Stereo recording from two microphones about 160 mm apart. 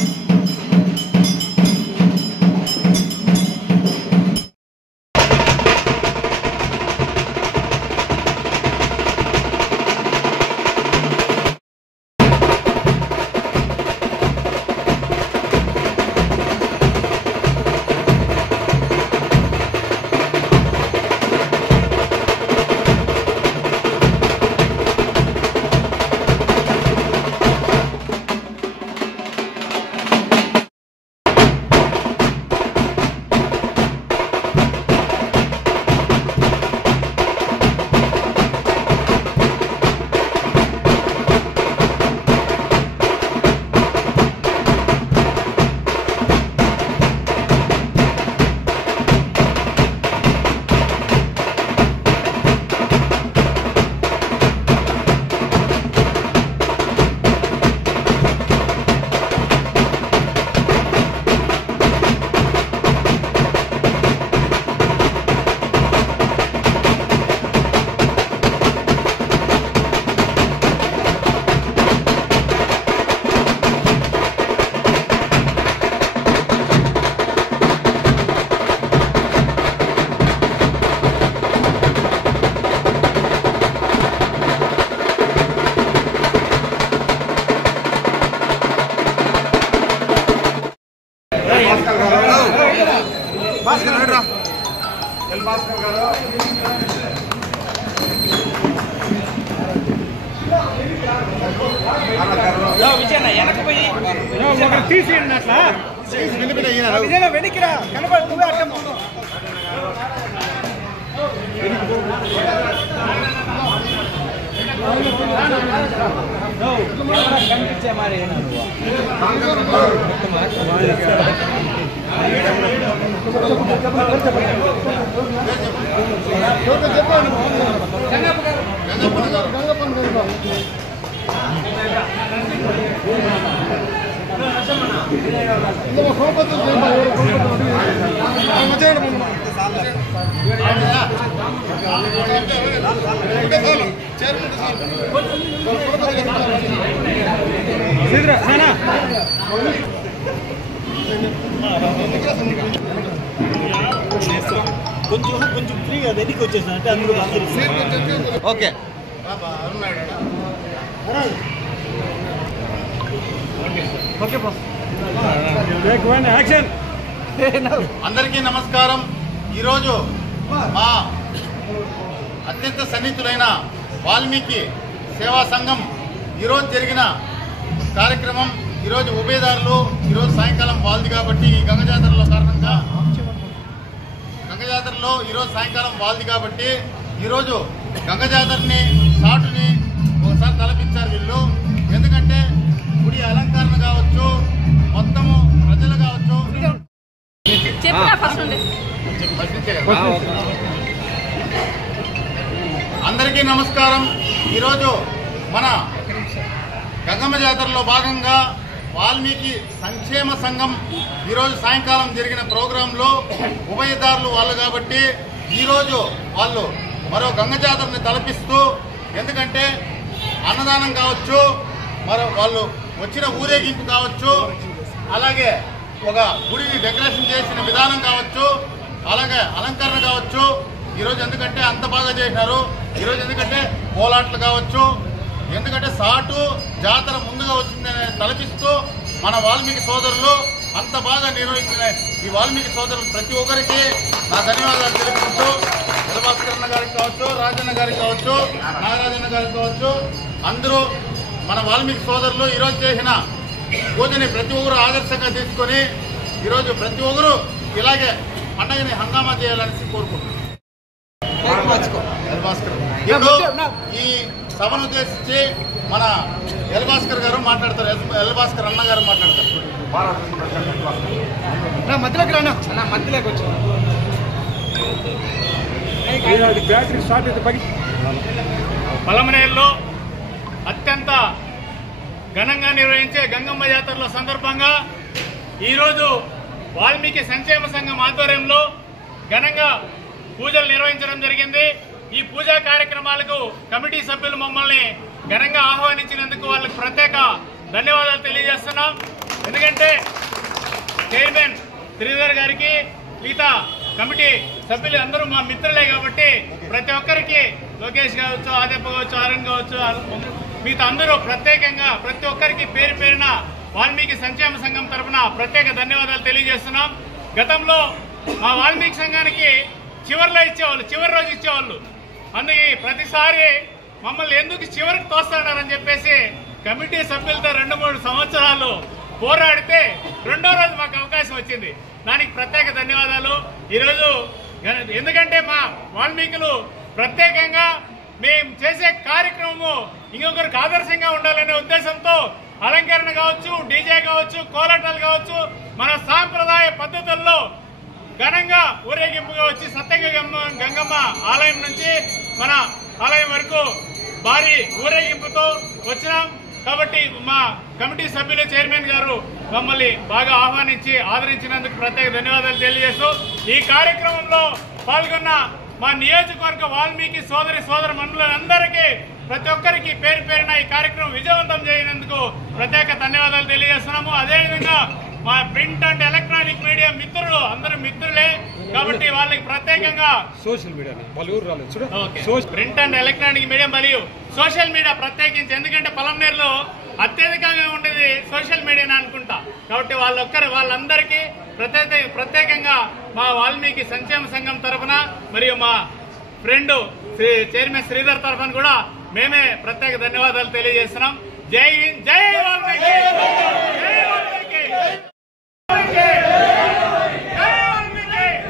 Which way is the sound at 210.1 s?
10° left (ahead or behind).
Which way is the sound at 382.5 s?
5° left (ahead or behind).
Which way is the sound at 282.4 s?
10° left (ahead or behind).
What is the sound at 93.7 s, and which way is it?
Speech, 15° right (ahead or behind).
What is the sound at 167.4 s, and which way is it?
A man's voice, centre (ahead or behind).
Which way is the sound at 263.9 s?
25° left (ahead or behind).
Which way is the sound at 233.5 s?
10° left (ahead or behind).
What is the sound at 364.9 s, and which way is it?
A man's voice, 10° left (ahead or behind).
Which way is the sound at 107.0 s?
15° left (ahead or behind).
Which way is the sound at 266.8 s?
20° left (ahead or behind).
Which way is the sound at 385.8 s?
5° left (ahead or behind).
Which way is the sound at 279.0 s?
10° left (ahead or behind).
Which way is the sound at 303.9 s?
10° left (ahead or behind).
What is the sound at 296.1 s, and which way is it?
A man's voice, 10° left (ahead or behind).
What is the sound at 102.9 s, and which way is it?
Speech, 40° left (ahead or behind).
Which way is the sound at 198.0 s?
30° left (ahead or behind).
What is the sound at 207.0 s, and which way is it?
A man's voice, 10° left (ahead or behind).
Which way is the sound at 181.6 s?
10° left (ahead or behind).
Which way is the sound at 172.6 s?
10° left (ahead or behind).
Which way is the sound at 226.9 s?
10° left (ahead or behind).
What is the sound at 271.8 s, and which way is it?
Speech, centre (ahead or behind).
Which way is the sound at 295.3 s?
10° left (ahead or behind).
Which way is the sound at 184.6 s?
5° left (ahead or behind).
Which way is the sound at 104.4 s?
55° right (ahead or behind).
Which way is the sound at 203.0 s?
10° left (ahead or behind).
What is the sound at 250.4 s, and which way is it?
A man's voice, 10° left (ahead or behind).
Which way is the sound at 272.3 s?
Centre (ahead or behind).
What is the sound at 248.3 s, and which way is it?
Speech, 5° left (ahead or behind).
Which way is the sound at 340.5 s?
10° left (ahead or behind).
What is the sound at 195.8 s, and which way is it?
Vehicle, 5° left (ahead or behind).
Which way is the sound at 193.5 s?
5° left (ahead or behind).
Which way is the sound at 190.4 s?
5° left (ahead or behind).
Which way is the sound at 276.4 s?
50° right (ahead or behind).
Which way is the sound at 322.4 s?
10° left (ahead or behind).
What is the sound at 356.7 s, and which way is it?
A man's voice, 10° left (ahead or behind).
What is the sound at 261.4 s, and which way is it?
Speech, 65° left (ahead or behind).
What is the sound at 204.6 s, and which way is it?
A man's voice, 10° left (ahead or behind).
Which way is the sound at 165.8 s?
45° right (ahead or behind).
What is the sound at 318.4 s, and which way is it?
A man's voice, 10° left (ahead or behind).